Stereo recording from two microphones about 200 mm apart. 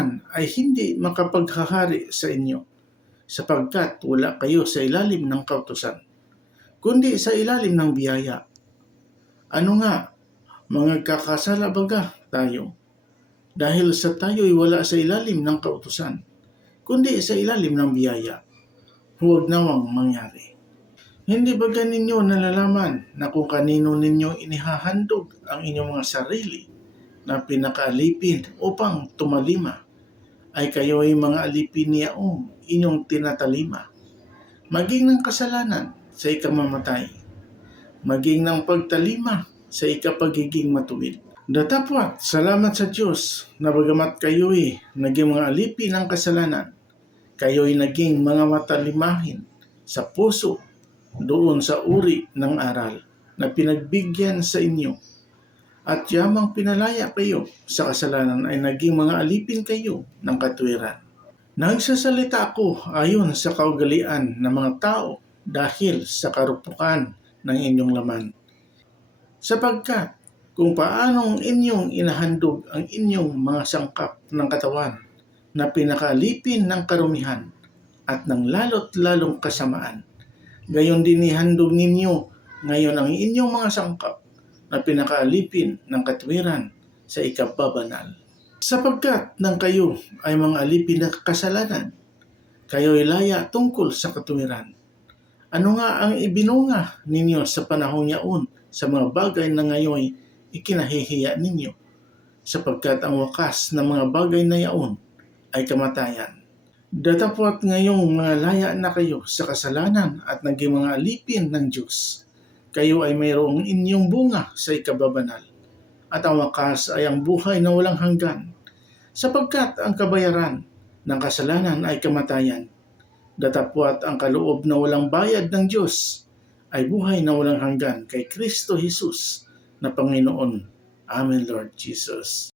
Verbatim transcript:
ay hindi makapaghahari sa inyo, sapagkat wala kayo sa ilalim ng kautusan, kundi sa ilalim ng biyaya. Ano nga, magkakasala baga tayo, dahil sa tayo'y wala sa ilalim ng kautusan, kundi sa ilalim ng biyaya. Huwag nawang mangyari. Hindi ba ninyo nalalaman na kung kanino ninyo inihahandog ang inyong mga sarili na pinakaalipin upang tumalima, ay kayo ay mga alipin niyaong inyong tinatalima, maging ng kasalanan sa ikamamatay, maging ng pagtalima sa ikapagiging matuwid. Datapwat, salamat sa Diyos na bagamat kayo'y naging mga alipin ng kasalanan, kayo'y naging mga matalimahin sa puso doon sa uri ng aral na pinagbigyan sa inyo. At yamang pinalaya kayo sa kasalanan ay naging mga alipin kayo ng katwiran. Nagsasalita ako ayon sa kaugalian ng mga tao dahil sa karupukan ng inyong laman. Sapagkat kung paanong inyong inahandog ang inyong mga sangkap ng katawan na pinakaalipin ng karumihan at ng lalot lalong kasamaan, gayon din ihandog ninyo ngayon ang inyong mga sangkap na pinakaalipin ng katwiran sa ikababanal. Sapagkat nang kayo ay mga alipin ng kasalanan, kayo ay laya tungkol sa katwiran. Ano nga ang ibinunga ninyo sa panahong yaon sa mga bagay na ngayon ikinahihiya ninyo, sapagkat ang wakas ng mga bagay na yaon ay kamatayan. Datapwat ngayong mga laya na kayo sa kasalanan at naging mga alipin ng Diyos, kayo ay mayroong inyong bunga sa ikababanal, at ang wakas ay ang buhay na walang hanggan, sapagkat ang kabayaran ng kasalanan ay kamatayan. Datapwat ang kaloob na walang bayad ng Diyos ay buhay na walang hanggan kay Kristo Jesus na Panginoon. Amen, Lord Jesus.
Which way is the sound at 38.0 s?
15° left (ahead or behind).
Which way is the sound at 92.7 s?
15° left (ahead or behind).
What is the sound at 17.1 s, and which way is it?
Speech, 10° left (ahead or behind).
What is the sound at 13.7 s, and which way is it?
Speech, 10° left (ahead or behind).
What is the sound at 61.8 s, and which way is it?
Speech, 5° left (ahead or behind).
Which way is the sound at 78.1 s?
10° left (ahead or behind).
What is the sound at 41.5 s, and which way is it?
Speech, 25° left (ahead or behind).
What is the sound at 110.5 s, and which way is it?
Speech, 10° left (ahead or behind).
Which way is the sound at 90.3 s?
20° left (ahead or behind).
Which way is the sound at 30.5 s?
15° left (ahead or behind).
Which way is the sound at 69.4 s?
15° left (ahead or behind).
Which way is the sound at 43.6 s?
15° left (ahead or behind).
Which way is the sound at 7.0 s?
10° left (ahead or behind).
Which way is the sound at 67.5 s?
15° left (ahead or behind).